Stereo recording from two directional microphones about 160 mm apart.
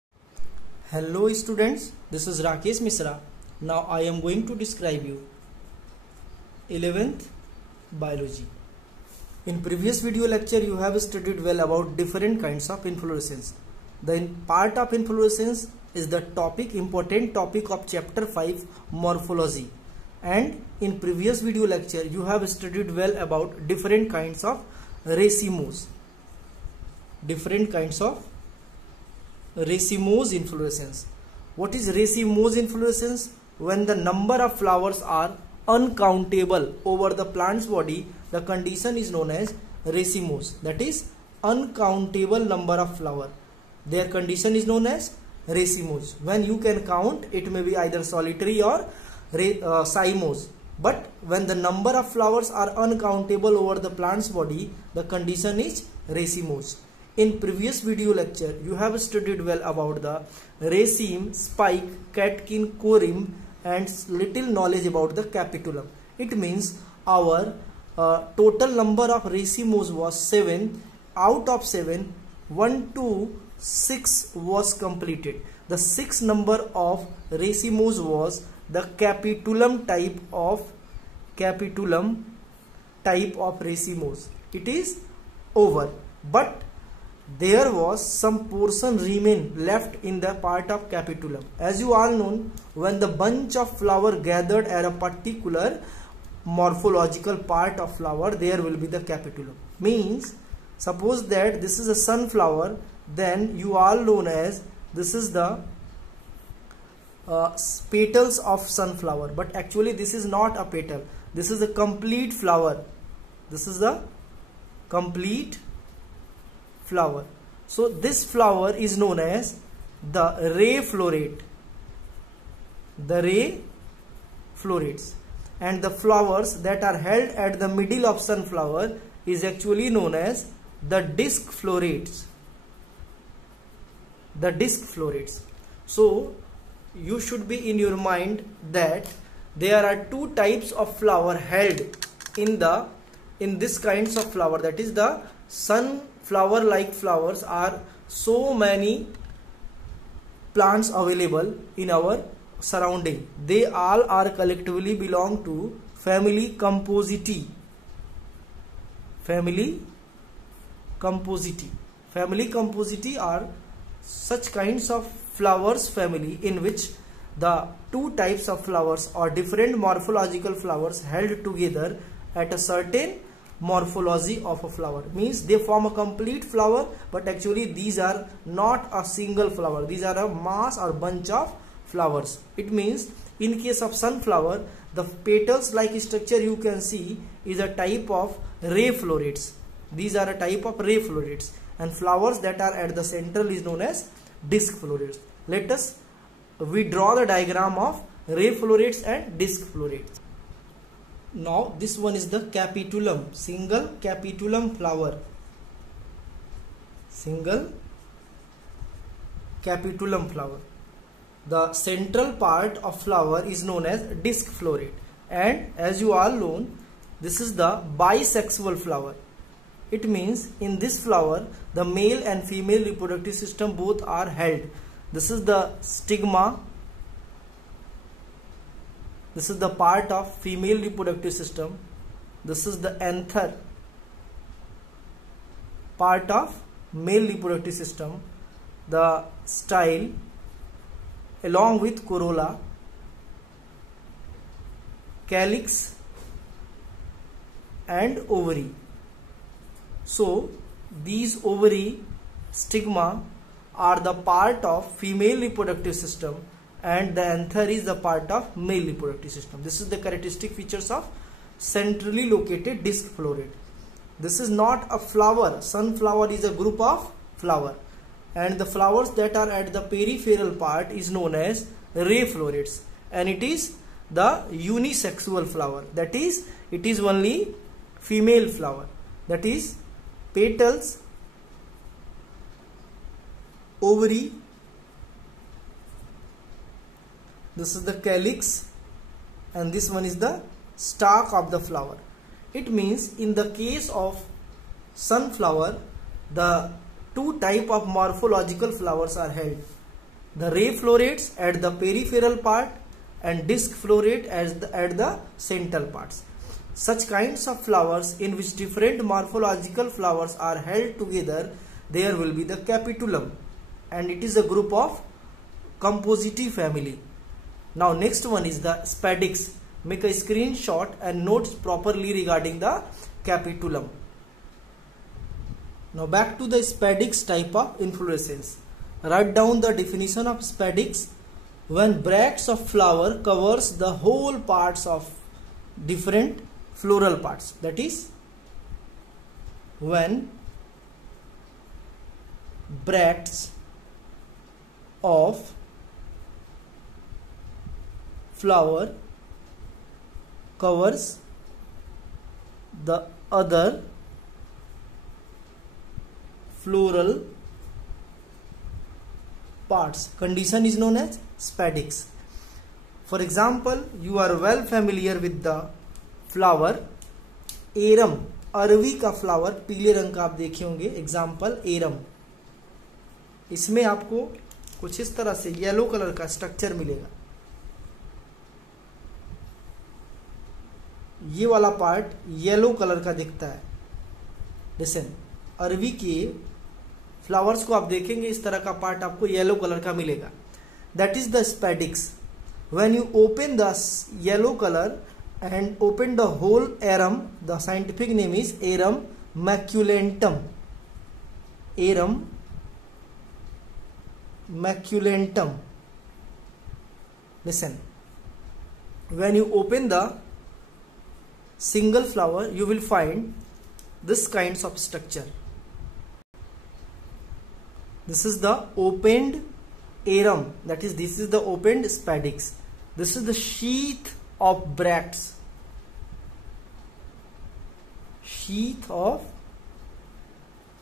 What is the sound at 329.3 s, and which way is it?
Speech, 20° right (ahead or behind).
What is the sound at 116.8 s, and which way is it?
A man's voice, 15° right (ahead or behind).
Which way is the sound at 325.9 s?
25° right (ahead or behind).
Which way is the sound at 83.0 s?
20° right (ahead or behind).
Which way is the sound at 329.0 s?
Centre (ahead or behind).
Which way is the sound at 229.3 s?
15° right (ahead or behind).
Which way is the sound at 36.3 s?
Centre (ahead or behind).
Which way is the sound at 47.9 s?
20° right (ahead or behind).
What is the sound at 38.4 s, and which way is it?
A man's voice, 20° right (ahead or behind).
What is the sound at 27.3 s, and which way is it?
Speech, 40° right (ahead or behind).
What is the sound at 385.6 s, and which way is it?
Speech, 35° right (ahead or behind).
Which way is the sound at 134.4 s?
10° right (ahead or behind).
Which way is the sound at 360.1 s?
30° right (ahead or behind).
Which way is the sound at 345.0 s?
40° right (ahead or behind).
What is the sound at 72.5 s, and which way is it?
Speech, 15° right (ahead or behind).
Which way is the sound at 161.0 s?
10° right (ahead or behind).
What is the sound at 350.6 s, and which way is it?
A man's voice, 30° right (ahead or behind).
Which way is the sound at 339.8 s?
45° right (ahead or behind).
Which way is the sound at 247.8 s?
15° right (ahead or behind).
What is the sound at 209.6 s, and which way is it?
Speech, 25° right (ahead or behind).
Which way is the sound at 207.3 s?
45° right (ahead or behind).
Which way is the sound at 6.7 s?
50° right (ahead or behind).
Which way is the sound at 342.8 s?
40° right (ahead or behind).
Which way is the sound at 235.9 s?
10° right (ahead or behind).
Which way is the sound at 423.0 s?
10° left (ahead or behind).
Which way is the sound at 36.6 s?
15° right (ahead or behind).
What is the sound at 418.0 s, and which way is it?
Speech, 10° right (ahead or behind).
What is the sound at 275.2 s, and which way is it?
Speech, 20° right (ahead or behind).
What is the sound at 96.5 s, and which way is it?
Speech, 20° right (ahead or behind).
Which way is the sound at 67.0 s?
30° right (ahead or behind).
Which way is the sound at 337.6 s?
35° right (ahead or behind).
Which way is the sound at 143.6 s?
Centre (ahead or behind).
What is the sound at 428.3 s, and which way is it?
Speech, 10° left (ahead or behind).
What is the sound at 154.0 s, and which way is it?
Speech, 20° left (ahead or behind).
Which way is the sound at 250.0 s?
15° right (ahead or behind).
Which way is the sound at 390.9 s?
20° right (ahead or behind).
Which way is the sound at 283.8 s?
20° right (ahead or behind).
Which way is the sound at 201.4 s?
45° right (ahead or behind).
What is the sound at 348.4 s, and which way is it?
Speech, 40° right (ahead or behind).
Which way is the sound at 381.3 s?
30° right (ahead or behind).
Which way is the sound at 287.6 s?
20° right (ahead or behind).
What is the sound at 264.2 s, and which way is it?
Speech, 20° right (ahead or behind).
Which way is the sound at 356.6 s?
45° right (ahead or behind).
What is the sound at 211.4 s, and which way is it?
Speech, 30° right (ahead or behind).